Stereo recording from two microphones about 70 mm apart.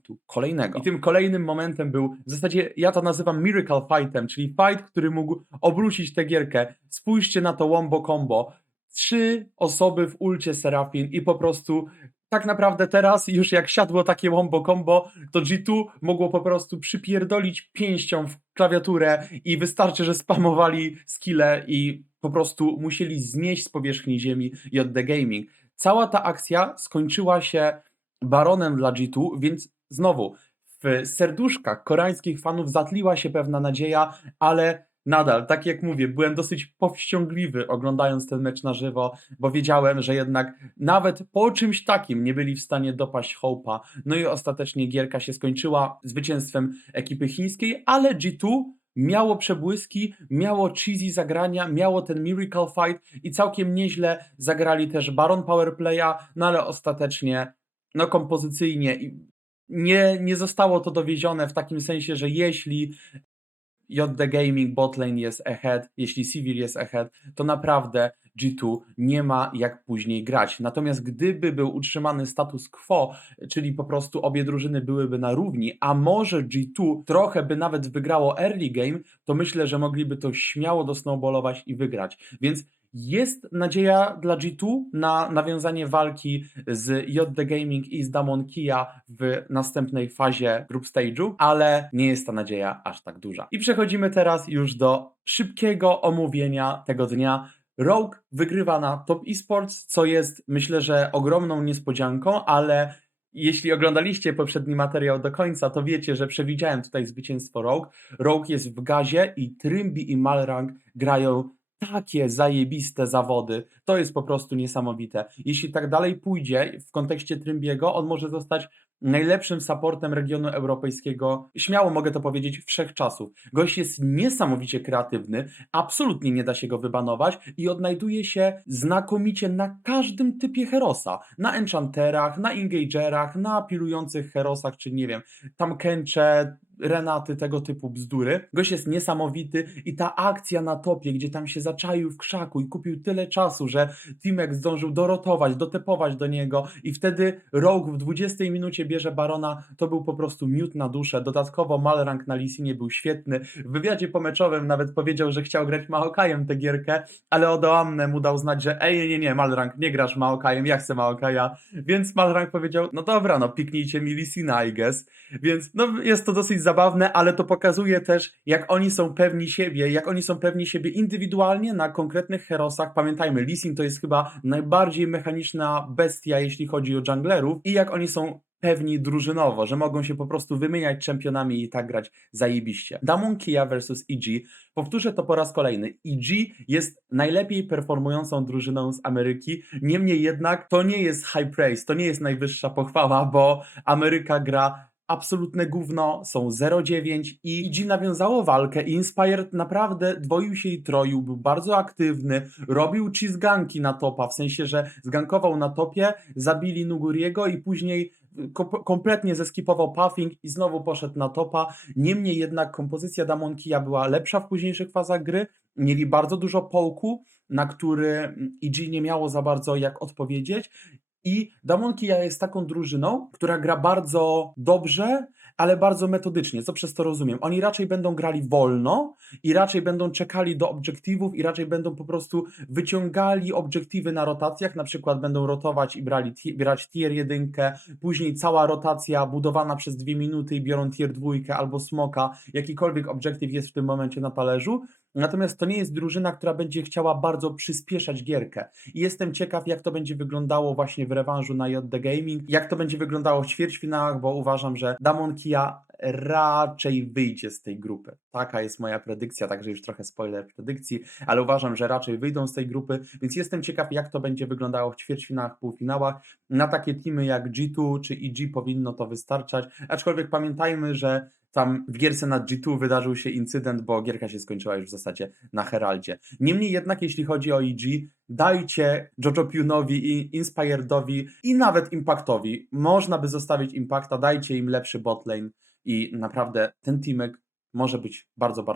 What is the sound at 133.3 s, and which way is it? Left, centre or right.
Speech, right.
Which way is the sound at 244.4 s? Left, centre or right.
Right.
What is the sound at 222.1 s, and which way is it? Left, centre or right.
Speech, right.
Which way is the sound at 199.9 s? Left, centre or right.
Right.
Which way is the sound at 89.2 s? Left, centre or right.
Right.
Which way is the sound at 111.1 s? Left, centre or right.
Right.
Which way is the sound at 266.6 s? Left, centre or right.
Right.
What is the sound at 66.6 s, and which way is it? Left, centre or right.
Speech, right.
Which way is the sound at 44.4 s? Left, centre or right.
Right.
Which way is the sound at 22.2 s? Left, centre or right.
Right.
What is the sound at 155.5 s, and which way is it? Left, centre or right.
Speech, right.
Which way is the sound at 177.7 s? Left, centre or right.
Right.